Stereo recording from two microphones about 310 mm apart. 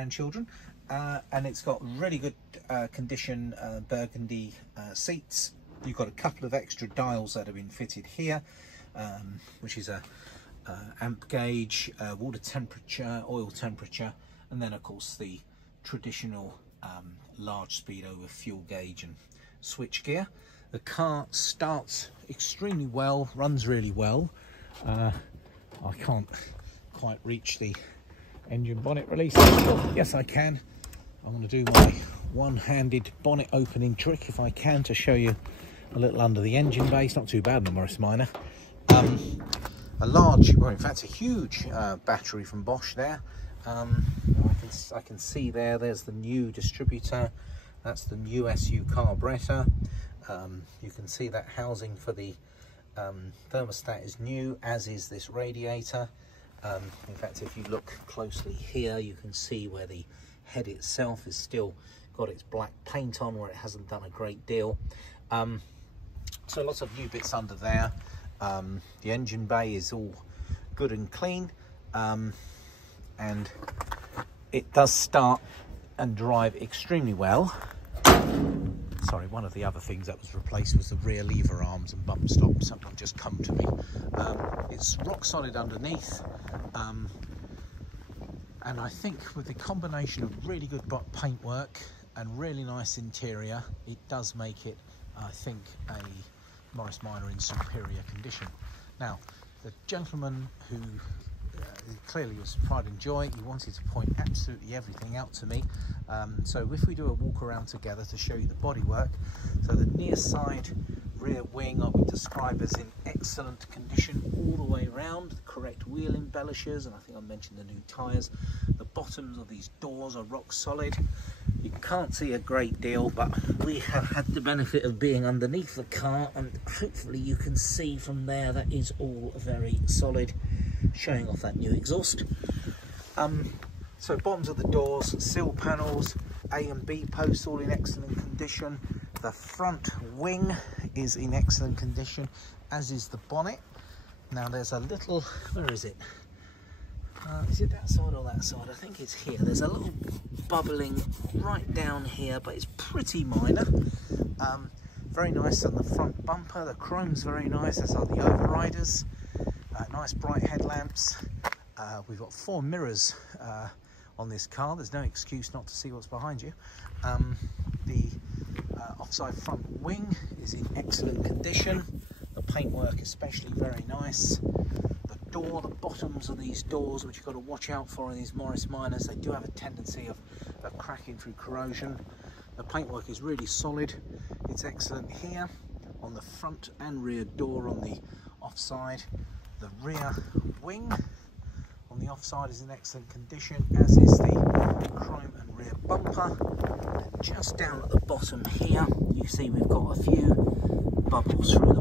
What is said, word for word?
children, uh, and it's got really good uh, condition uh, burgundy uh, seats. You've got a couple of extra dials that have been fitted here, um, which is a uh, amp gauge, uh, water temperature, oil temperature, and then of course the traditional um, large speed over fuel gauge and switch gear. The car starts extremely well, runs really well. Uh, I can't quite reach the engine bonnet release. Oh, yes, I can. I'm going to do my one-handed bonnet opening trick if I can to show you a little under the engine bay. It's not too bad in the Morris Minor. Um, a large, well, in fact, a huge uh, battery from Bosch there. Um, I can I can see there. There's the new distributor. That's the new S U carburetor. Um, you can see that housing for the um, thermostat is new, as is this radiator. Um, in fact, if you look closely here, you can see where the head itself is still got its black paint on, where it hasn't done a great deal. Um, so lots of new bits under there. Um, the engine bay is all good and clean, um, and it does start and drive extremely well. Sorry, one of the other things that was replaced was the rear lever arms and bump stops. Something just come to me. Um, it's rock solid underneath, um, and I think with the combination of really good paintwork and really nice interior, it does make it, I think, a Morris Minor in superior condition. Now, the gentleman who uh, clearly was pride and joy, he wanted to point absolutely everything out to me. Um, so if we do a walk around together to show you the bodywork, so the near side rear wing I would describe as in excellent condition all the way around, the correct wheel embellishers, and I think I mentioned the new tyres. The bottoms of these doors are rock solid. You can't see a great deal, but we have had the benefit of being underneath the car, and hopefully you can see from there that is all very solid, showing off that new exhaust. Um, so bottoms of the doors, sill panels, A and B posts all in excellent condition. The front wing is in excellent condition, as is the bonnet. Now there's a little, where is it? Uh, is it that side or that side? I think it's here. There's a little bubbling right down here, but it's pretty minor. Um, very nice on the front bumper. The chrome's very nice, as are the overriders. Uh, nice bright headlamps. Uh, we've got four mirrors uh, on this car. There's no excuse not to see what's behind you. Um, the uh, offside front wing is in excellent condition. The paintwork especially very nice. Door, the bottoms of these doors, which you've got to watch out for in these Morris Minors, they do have a tendency of, of cracking through corrosion. The paintwork is really solid. It's excellent here on the front and rear door on the offside. The rear wing on the offside is in excellent condition, as is the chrome and rear bumper. And just down at the bottom here, you see we've got a few bubbles through the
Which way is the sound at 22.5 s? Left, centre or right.
Centre.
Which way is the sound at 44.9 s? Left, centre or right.
Centre.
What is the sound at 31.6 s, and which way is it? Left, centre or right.
Speech, centre.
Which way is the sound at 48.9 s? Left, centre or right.
Centre.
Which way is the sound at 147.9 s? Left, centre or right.
Centre.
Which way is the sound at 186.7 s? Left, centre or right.
Centre.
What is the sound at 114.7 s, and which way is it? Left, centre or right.
Speech, centre.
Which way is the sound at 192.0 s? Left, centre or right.
Centre.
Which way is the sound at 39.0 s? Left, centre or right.
Centre.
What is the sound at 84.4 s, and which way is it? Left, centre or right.
Speech, centre.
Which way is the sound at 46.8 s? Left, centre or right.
Centre.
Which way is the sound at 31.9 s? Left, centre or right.
Left.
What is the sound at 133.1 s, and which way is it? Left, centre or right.
Speech, centre.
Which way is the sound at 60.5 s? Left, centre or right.
Centre.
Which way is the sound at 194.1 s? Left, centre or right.
Centre.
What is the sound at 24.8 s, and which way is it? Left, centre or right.
Speech, left.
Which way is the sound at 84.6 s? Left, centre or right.
Centre.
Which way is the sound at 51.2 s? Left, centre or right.
Centre.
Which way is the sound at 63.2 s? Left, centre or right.
Centre.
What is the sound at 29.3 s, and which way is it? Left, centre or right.
Speech, centre.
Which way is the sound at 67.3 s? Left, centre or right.
Centre.